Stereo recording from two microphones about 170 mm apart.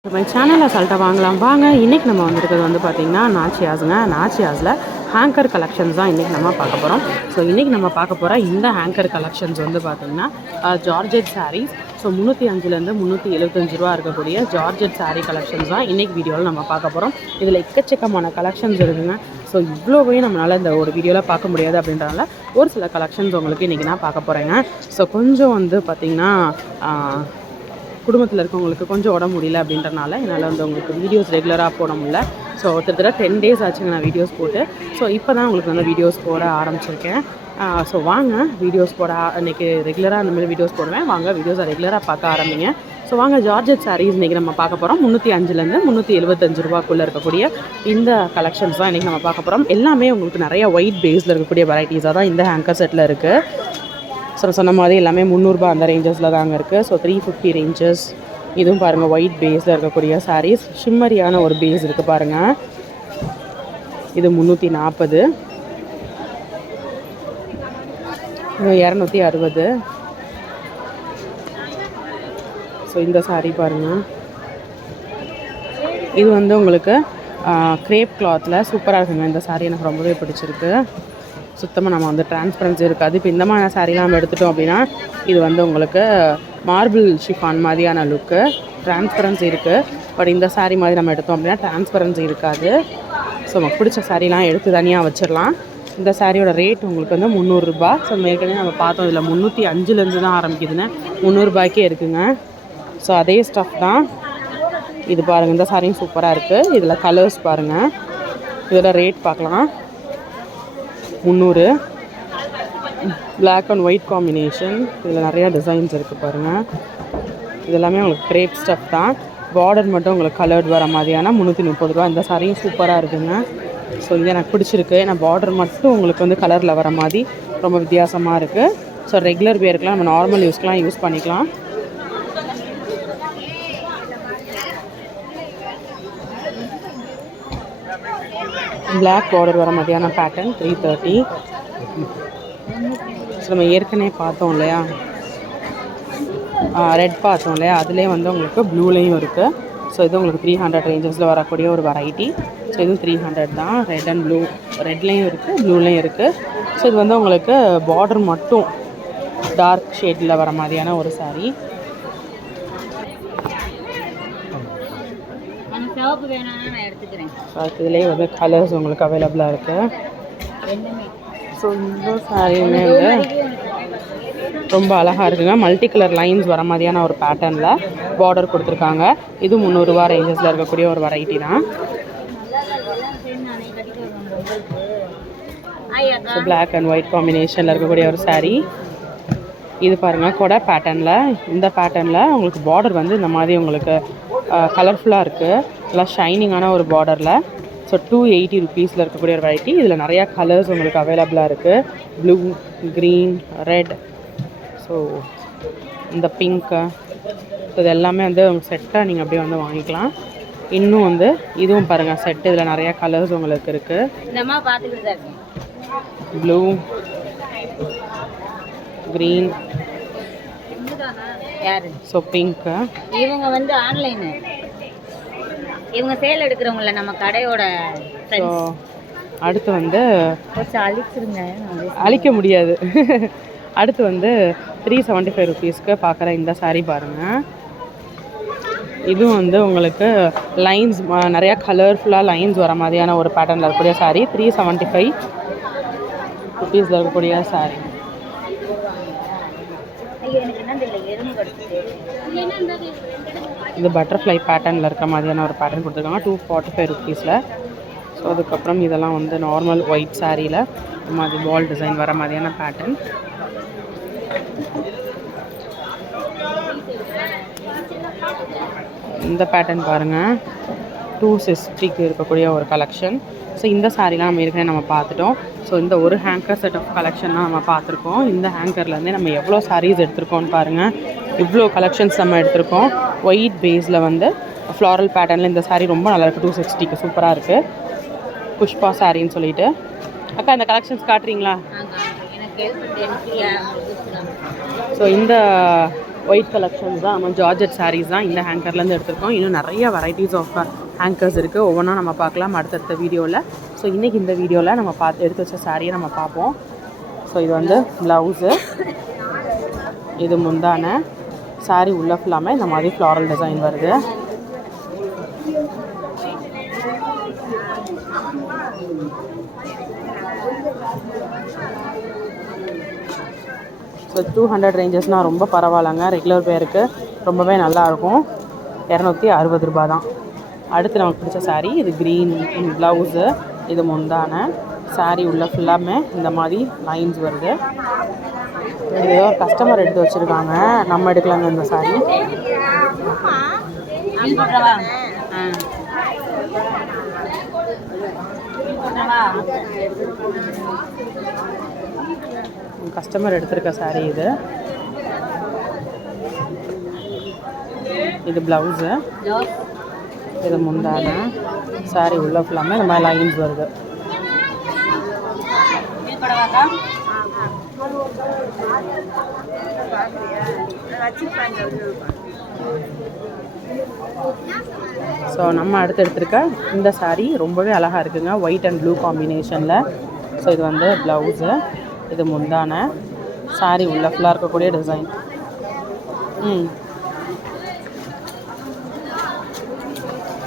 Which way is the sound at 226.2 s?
30° right (ahead or behind).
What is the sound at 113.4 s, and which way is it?
Speech, 15° left (ahead or behind).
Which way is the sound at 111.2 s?
10° left (ahead or behind).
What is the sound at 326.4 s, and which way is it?
Speech, 25° left (ahead or behind).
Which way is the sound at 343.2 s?
80° left.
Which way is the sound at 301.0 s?
15° left (ahead or behind).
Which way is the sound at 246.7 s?
15° left (ahead or behind).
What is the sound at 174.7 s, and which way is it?
Speech, 5° left (ahead or behind).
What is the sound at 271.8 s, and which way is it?
Speech, 5° left (ahead or behind).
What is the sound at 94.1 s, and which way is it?
Speech, 15° left (ahead or behind).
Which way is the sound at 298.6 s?
15° left (ahead or behind).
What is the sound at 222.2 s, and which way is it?
Speech, centre (ahead or behind).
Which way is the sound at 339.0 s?
40° left (ahead or behind).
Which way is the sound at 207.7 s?
5° left (ahead or behind).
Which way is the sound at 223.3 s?
35° right (ahead or behind).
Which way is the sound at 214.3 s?
35° right (ahead or behind).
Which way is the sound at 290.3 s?
15° left (ahead or behind).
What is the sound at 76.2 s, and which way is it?
Speech, 10° left (ahead or behind).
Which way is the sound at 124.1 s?
10° left (ahead or behind).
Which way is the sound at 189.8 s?
10° left (ahead or behind).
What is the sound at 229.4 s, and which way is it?
Speech, 5° left (ahead or behind).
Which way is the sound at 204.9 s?
5° left (ahead or behind).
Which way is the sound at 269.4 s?
5° left (ahead or behind).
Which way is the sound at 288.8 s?
5° left (ahead or behind).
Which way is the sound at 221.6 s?
35° right (ahead or behind).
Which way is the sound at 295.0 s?
5° left (ahead or behind).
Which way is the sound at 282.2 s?
Centre (ahead or behind).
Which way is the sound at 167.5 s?
10° left (ahead or behind).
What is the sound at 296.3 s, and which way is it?
Speech, 20° left (ahead or behind).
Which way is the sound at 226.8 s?
20° right (ahead or behind).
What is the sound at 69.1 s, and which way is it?
Speech, 15° left (ahead or behind).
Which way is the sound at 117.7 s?
15° left (ahead or behind).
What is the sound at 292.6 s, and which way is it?
Speech, 85° left.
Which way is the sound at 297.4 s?
5° left (ahead or behind).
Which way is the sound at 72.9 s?
15° left (ahead or behind).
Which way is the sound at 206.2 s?
10° left (ahead or behind).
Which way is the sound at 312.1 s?
5° right (ahead or behind).